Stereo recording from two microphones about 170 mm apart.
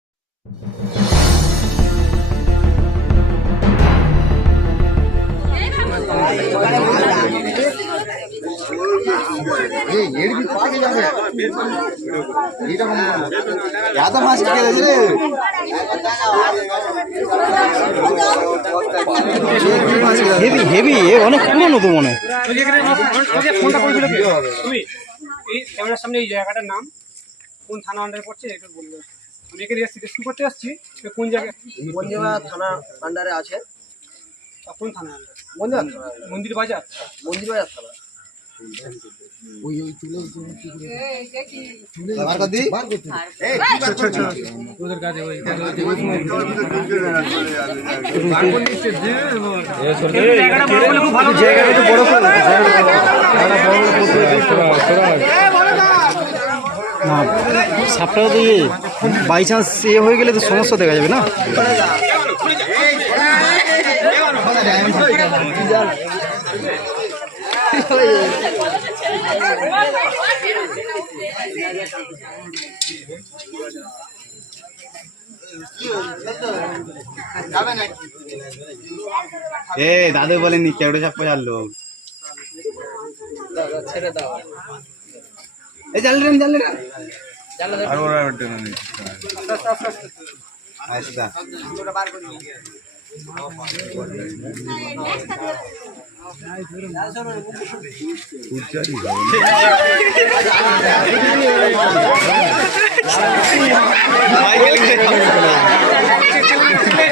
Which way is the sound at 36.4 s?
5° left (ahead or behind).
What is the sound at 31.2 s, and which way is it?
Speech, centre (ahead or behind).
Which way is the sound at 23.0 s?
25° left (ahead or behind).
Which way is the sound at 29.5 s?
5° left (ahead or behind).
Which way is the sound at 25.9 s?
5° left (ahead or behind).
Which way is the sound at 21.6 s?
Centre (ahead or behind).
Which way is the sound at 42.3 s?
35° right (ahead or behind).